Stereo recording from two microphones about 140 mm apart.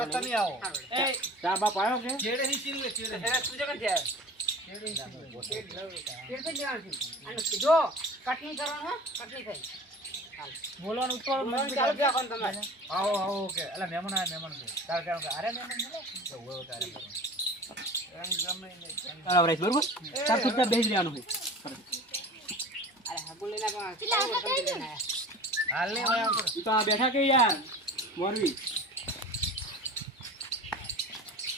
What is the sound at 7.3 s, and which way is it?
Speech, centre (ahead or behind).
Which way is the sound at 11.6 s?
20° left (ahead or behind).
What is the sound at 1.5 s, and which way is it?
Speech, 10° left (ahead or behind).